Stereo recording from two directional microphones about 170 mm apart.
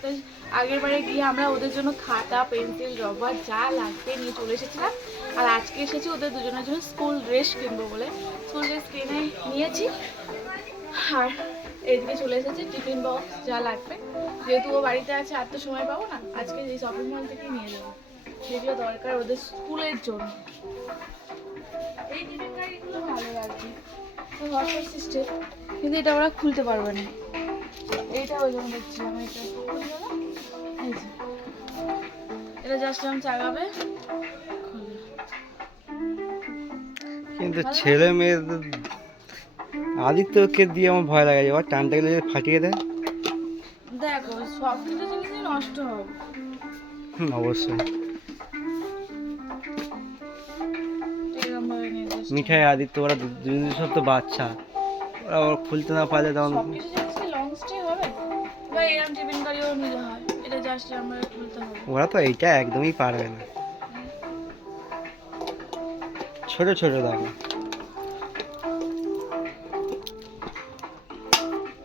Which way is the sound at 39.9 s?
25° right (ahead or behind).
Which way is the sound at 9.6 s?
Centre (ahead or behind).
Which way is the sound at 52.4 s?
25° right (ahead or behind).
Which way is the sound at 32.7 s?
5° right (ahead or behind).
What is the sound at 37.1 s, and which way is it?
Speech, 20° right (ahead or behind).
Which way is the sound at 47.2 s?
10° right (ahead or behind).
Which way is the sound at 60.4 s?
5° left (ahead or behind).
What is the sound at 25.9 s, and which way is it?
Speech, 20° left (ahead or behind).